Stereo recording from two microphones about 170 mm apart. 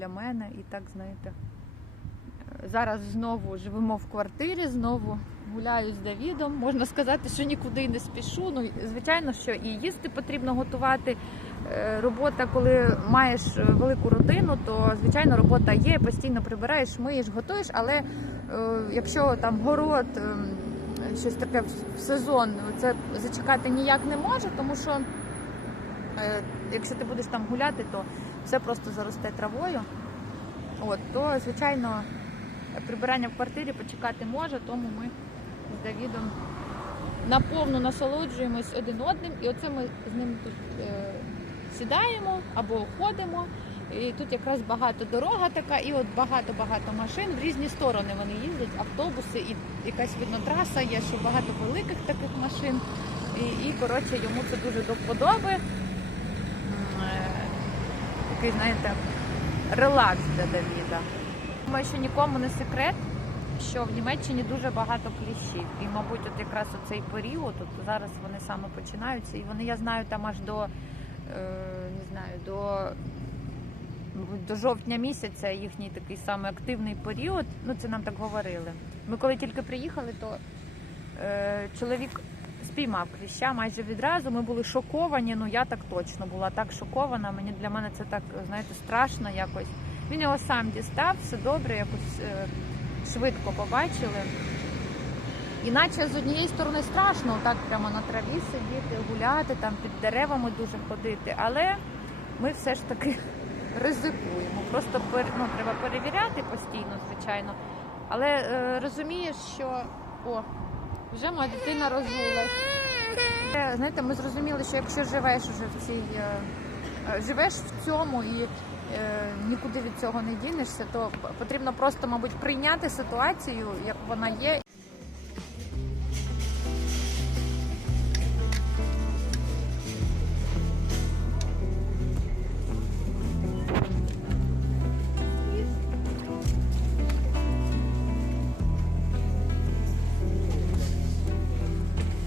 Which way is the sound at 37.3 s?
35° left (ahead or behind).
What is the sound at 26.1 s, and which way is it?
Speech, 20° left (ahead or behind).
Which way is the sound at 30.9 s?
15° left (ahead or behind).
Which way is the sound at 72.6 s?
5° left (ahead or behind).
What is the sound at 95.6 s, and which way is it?
Speech, 15° left (ahead or behind).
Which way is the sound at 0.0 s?
15° left (ahead or behind).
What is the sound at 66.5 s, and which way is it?
Speech, 10° left (ahead or behind).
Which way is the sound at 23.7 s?
25° left (ahead or behind).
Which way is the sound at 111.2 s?
25° left (ahead or behind).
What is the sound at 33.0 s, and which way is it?
Speech, 15° left (ahead or behind).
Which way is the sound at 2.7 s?
10° left (ahead or behind).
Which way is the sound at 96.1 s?
25° left (ahead or behind).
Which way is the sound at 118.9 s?
20° left (ahead or behind).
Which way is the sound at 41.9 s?
40° left (ahead or behind).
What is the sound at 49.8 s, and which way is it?
Speech, 50° left (ahead or behind).